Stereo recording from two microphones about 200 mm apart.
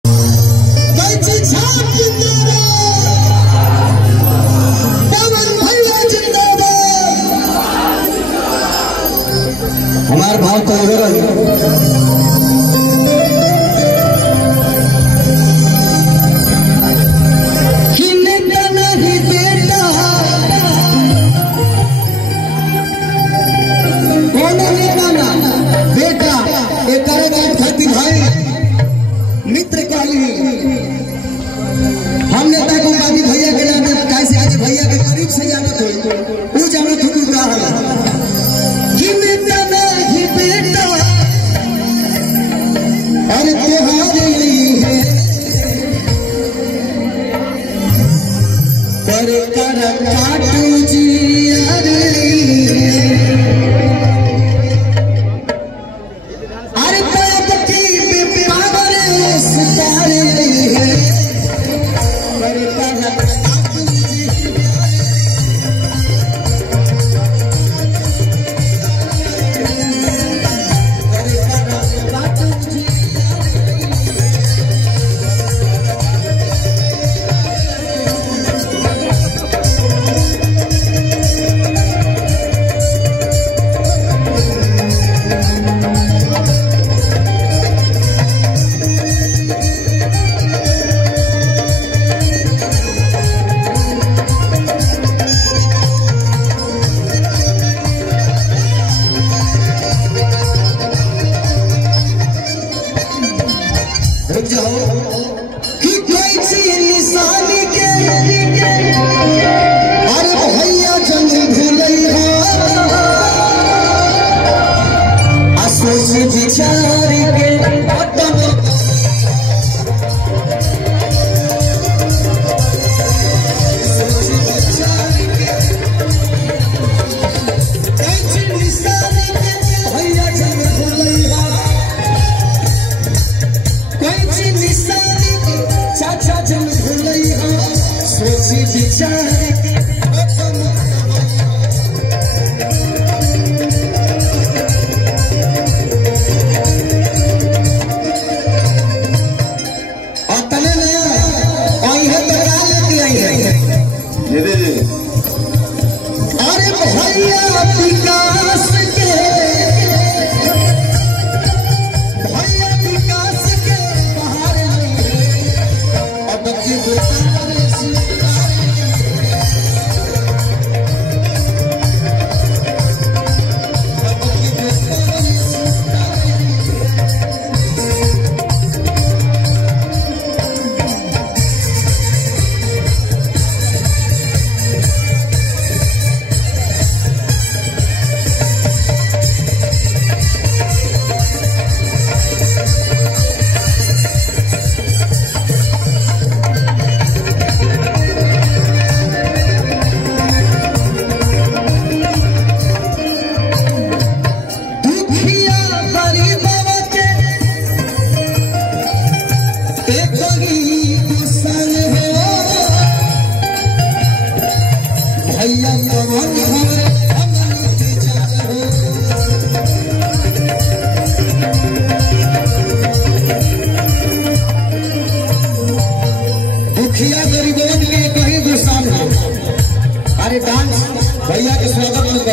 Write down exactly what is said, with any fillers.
हमारे भाव तो अगर नहीं देता नहीं माना बेटा एक खाती भाई मित्र काली हमने तक बाकी भैया के जाने कैसे आज भैया के करीब से जाना थे वो जाना थी तू क्या है अरे पर कर काटू जी अरे अरे पति पावर सितारे पर कर काटू जी कि कोई सी निशानी के अरे भैया जंग भूलैया सोच विचार के विचार अरे भैया विकास के भैया विकास के बाहर अब की भैया दुखिया गरीबों के कहीं गुस्सा अरे डांस भैया के स्वागत में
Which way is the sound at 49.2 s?
55° left (ahead or behind).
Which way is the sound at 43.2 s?
50° left (ahead or behind).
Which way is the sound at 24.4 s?
20° left (ahead or behind).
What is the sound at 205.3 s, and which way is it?
Music, 15° right (ahead or behind).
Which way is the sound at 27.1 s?
40° left (ahead or behind).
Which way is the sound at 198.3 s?
10° right (ahead or behind).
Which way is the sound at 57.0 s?
50° left (ahead or behind).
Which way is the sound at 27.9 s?
45° left (ahead or behind).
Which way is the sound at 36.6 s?
45° left (ahead or behind).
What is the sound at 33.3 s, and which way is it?
Music, 45° left (ahead or behind).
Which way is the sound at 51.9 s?
60° left (ahead or behind).